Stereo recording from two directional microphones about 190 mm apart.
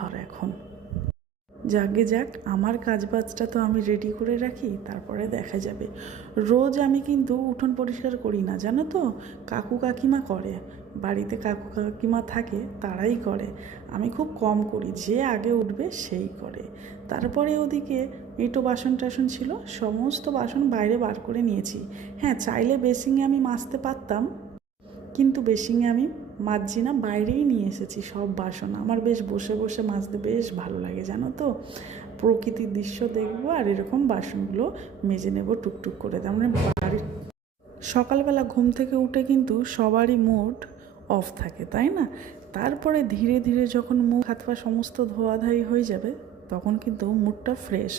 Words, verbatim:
আর এখন যাকে যাক, আমার কাজবাজটা তো আমি রেডি করে রাখি, তারপরে দেখা যাবে। রোজ আমি কিন্তু উঠোন পরিষ্কার করি না, জানো তো, কাকু কাকিমা করে, বাড়িতে কাকু কাকিমা থাকে তারাই করে, আমি খুব কম করি, যে আগে উঠবে সেই করে। তারপরে ওদিকে একটু বাসন টাসন ছিল, সমস্ত বাসন বাইরে বার করে নিয়েছি। হ্যাঁ, চাইলে বেসিংয়ে আমি মাজতে পারতাম, কিন্তু বেসিংয়ে আমি মাজছি না, বাইরেই নিয়ে এসেছি সব বাসন। আমার বেশ বসে বসে মাজতে বেশ ভালো লাগে, জানো তো, প্রকৃতির দৃশ্য দেখবো আর এরকম বাসনগুলো মেজে নেব টুকটুক করে। তার মানে বাড়ির সকালবেলা ঘুম থেকে উঠে কিন্তু সবারই মুড অফ থাকে, তাই না? তারপরে ধীরে ধীরে যখন মুখ হাত পা সমস্ত ধোয়াধাই হয়ে যাবে, তখন কিন্তু মুডটা ফ্রেশ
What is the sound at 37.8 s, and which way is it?
A woman's voice, 45° right (ahead or behind).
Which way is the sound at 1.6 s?
45° right (ahead or behind).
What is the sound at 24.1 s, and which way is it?
A woman's voice, 40° right (ahead or behind).